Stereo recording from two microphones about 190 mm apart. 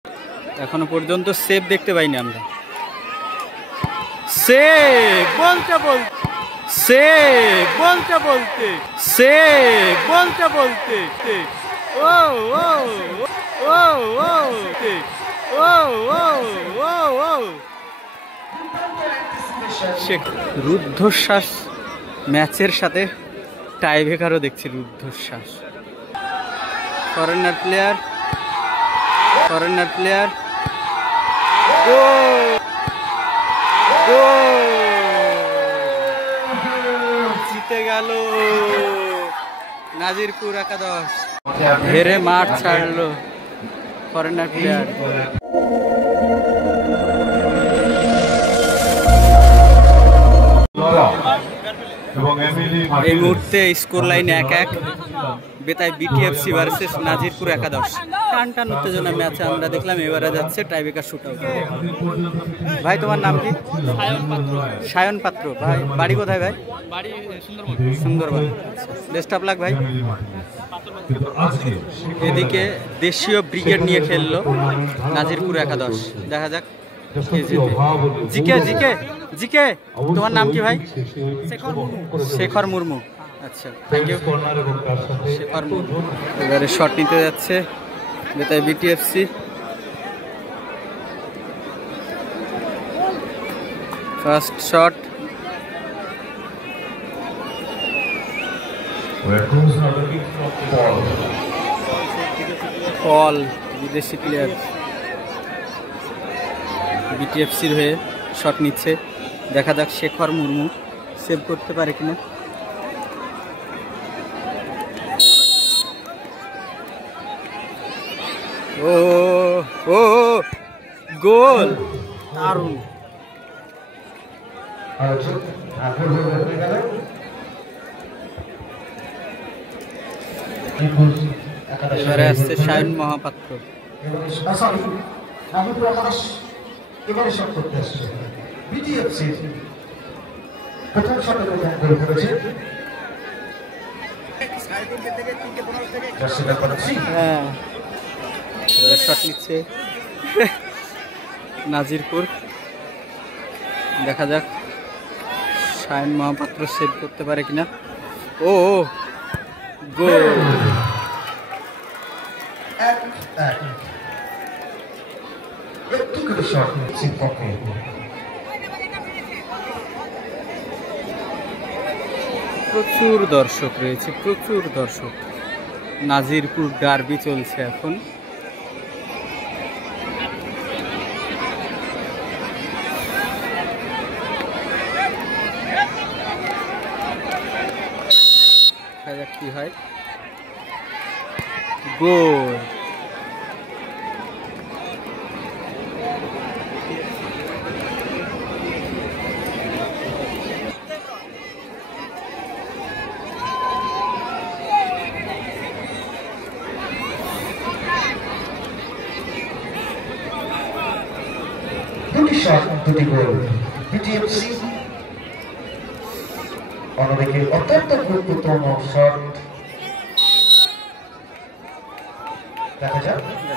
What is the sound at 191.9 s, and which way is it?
Speech, 5° left (ahead or behind).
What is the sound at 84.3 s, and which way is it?
A man's voice, 45° left (ahead or behind).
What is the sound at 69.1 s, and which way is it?
A man's voice, centre (ahead or behind).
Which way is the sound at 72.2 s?
Centre (ahead or behind).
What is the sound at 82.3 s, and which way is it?
Speech, 5° left (ahead or behind).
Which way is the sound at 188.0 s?
35° left (ahead or behind).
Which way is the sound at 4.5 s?
Centre (ahead or behind).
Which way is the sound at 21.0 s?
5° left (ahead or behind).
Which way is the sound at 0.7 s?
5° left (ahead or behind).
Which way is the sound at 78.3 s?
5° left (ahead or behind).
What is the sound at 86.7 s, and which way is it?
A man's voice, centre (ahead or behind).